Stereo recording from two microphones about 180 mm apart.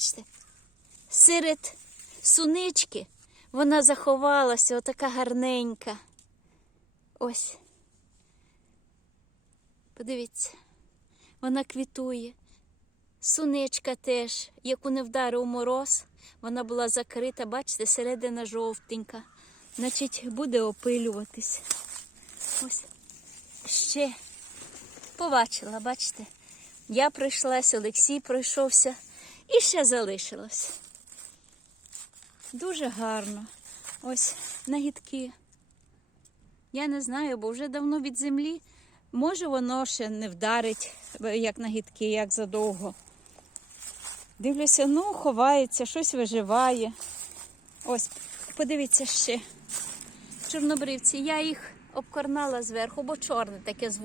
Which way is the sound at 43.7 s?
15° left (ahead or behind).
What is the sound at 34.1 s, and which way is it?
Speech, 15° left (ahead or behind).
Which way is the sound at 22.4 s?
15° right (ahead or behind).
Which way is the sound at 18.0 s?
Centre (ahead or behind).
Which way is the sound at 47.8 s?
10° left (ahead or behind).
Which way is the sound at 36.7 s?
Centre (ahead or behind).